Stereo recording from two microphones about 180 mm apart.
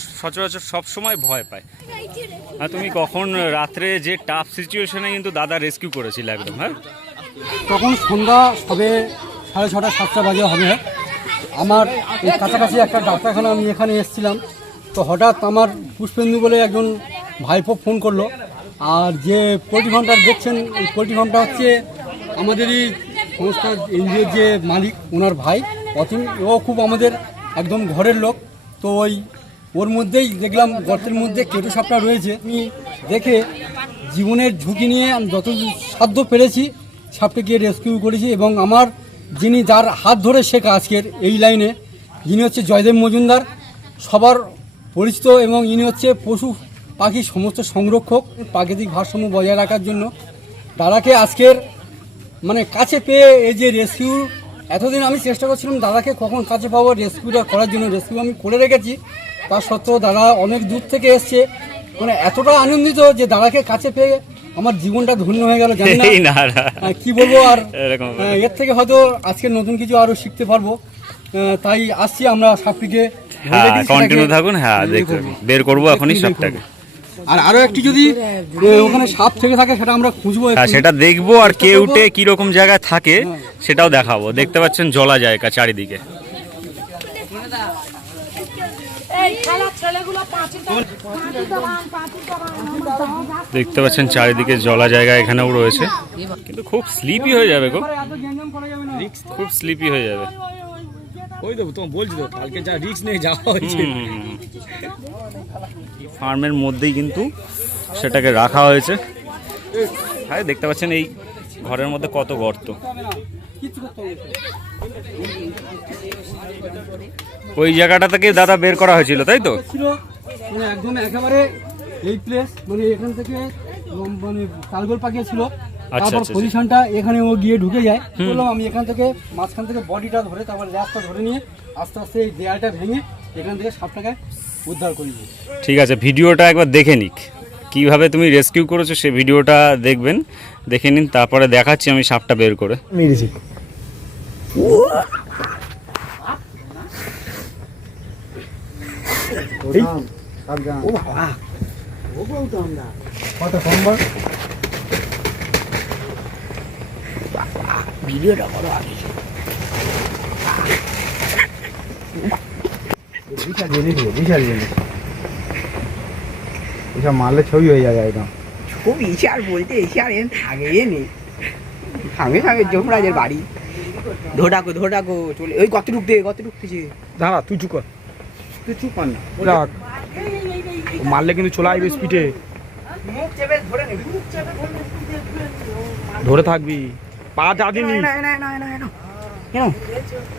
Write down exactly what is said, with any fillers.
সচরাচর সব সময় ভয় পায়। আর তুমি কখন রাত্রে যে টাফ সিচুয়েশনে কিন্তু দাদা রেস্কিউ করেছিল একদম। হ্যাঁ, তখন সন্ধ্যা সবে সাড়ে ছটা সাতটা বাজে হবে। আমার এই কাছাকাছি একটা ডাক্তারখানা, আমি এখানে এসেছিলাম। তো হঠাৎ আমার পুষ্পেন্দু বলে একজন ভাইপো ফোন করলো। আর যে পোলট্রি ফার্মটা দেখছেন, এই পোলট্রি ফার্মটা হচ্ছে আমাদেরই সংস্থার এনজিওর যে মালিক, ওনার ভাই অতীন। ও খুব আমাদের একদম ঘরের লোক। তো ওই ওর মধ্যেই দেখলাম গর্তের মধ্যে কেঁচো সাপটা রয়েছে। আমি দেখে জীবনের ঝুঁকি নিয়ে আমি যত সাধ্য পেরেছি সাপটাকে রেস্কিউ করেছি। এবং আমার যিনি যার হাত ধরে শেখা আজকের এই লাইনে, যিনি হচ্ছে জয়দেব মজুমদার, সবার পরিচিত। এবং ইনি হচ্ছে পশু পাখির সমস্ত সংরক্ষক। প্রাকৃতিক ভারসাম্য বজায় রাখার জন্য দাদাকে আজকের মানে কাছে পেয়ে এই যে রেস্কিউ, এতদিন আমি চেষ্টা করছিলাম দাদাকে কখন কাছে পাবো রেস্কিউটা করার জন্য। রেস্কিউ আমি করে রেখেছি, তার সত্ত্বেও দাদা অনেক দূর থেকে এসছে। মানে এতটা আনন্দিত যে দাদাকে কাছে পেয়ে আমার জীবনটা ধন্য হয়ে গেল। জানি না কি বলবো। আর এর থেকে হয়তো আজকে নতুন কিছু আরো শিখতে পারবো। তাই আসছি আমরা সাপটিকে কন্টিনিউ থাকুন। হ্যাঁ, দেখুন বের করবো এখনই সাপটাকে। আর আরো একটি যদি ওখানে সাপ থেকে থাকে সেটা আমরা খুঁজবো, সেটা দেখবো। আর কে উঠে কিরকম জায়গায় থাকে সেটাও দেখাবো। দেখতে পাচ্ছেন জলা জায়গা চারিদিকে। দেখতে পাচ্ছেন চারিদিকে জলা জায়গা এখানেও রয়েছে, কিন্তু খুব স্লিপি হয়ে যাবে গো, খুব স্লিপি হয়ে যাবে। ওই তো তোমার বলছি তো, কালকে যা রিস্ক নিয়ে যাওয়া হয়েছে। ফার্মের মধ্যেই কিন্তু সেটাকে রাখা হয়েছে। হ্যাঁ, দেখতে পাচ্ছেন এই ঘরের মধ্যে কত গর্ত। ওই জায়গাটা থেকে দাদা বের করা হয়েছিল, তাই তো? একদম একেবারে এই প্লেস, মানে এখান থেকে মানে তালগোল পাকিয়ে ছিল। তারপর পজিশনটা এখানে ও গিয়ে ঢুকে যায়। বললাম আমি এখান থেকে মাঝখান থেকে বডিটা ধরে, তারপর ল্যাপটা ধরে নিয়ে আস্তে আস্তে এই দেয়ালটা ভেঙে এখান থেকে সাপটাকে উদ্ধার করি। ঠিক আছে, ভিডিওটা একবার দেখে নিক, কীভাবে তুমি রেস্কিউ করেছো সেই ভিডিওটা দেখবেন, দেখে নিন। তারপরে দেখাচ্ছি আমি সাপটা বের করে। মেরেছি ভিডিওটা বড় আগে এসব মারলে ছবি হয়ে যাবে একদম। ছবি এসে আর বলতে এসে আর এন থাকে নেই, সঙ্গে সঙ্গে যমরাজের বাড়ি ধোডাকো ধোডাকো চলে ওই কত ঢুকতে কত ঢুকতেছে। দাঁড়া তুই চুপ কর, তুই চুপ কর না, মারলে কিন্তু চলে আসবে স্পিডে। ধরে থাকবি, পা যা দিনি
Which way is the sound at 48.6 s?
35° left (ahead or behind).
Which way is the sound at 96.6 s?
10° right (ahead or behind).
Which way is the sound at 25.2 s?
30° left (ahead or behind).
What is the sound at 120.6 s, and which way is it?
A man's voice, 70° right (ahead or behind).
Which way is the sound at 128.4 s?
25° right (ahead or behind).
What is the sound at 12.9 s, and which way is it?
Speech, 25° left (ahead or behind).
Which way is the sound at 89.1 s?
45° left (ahead or behind).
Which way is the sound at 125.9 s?
5° left (ahead or behind).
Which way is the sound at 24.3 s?
85° left.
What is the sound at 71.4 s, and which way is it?
Speech, 40° left (ahead or behind).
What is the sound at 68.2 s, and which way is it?
Speech, 40° left (ahead or behind).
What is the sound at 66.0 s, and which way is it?
A man's voice, 5° left (ahead or behind).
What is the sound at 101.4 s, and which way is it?
Speech, 70° left (ahead or behind).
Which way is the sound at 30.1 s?
35° left (ahead or behind).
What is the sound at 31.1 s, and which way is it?
A man's voice, 50° left (ahead or behind).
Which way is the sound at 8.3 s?
25° left (ahead or behind).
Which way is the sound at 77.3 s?
90° left.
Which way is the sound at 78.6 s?
35° left (ahead or behind).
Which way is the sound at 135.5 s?
Centre (ahead or behind).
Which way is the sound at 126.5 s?
30° left (ahead or behind).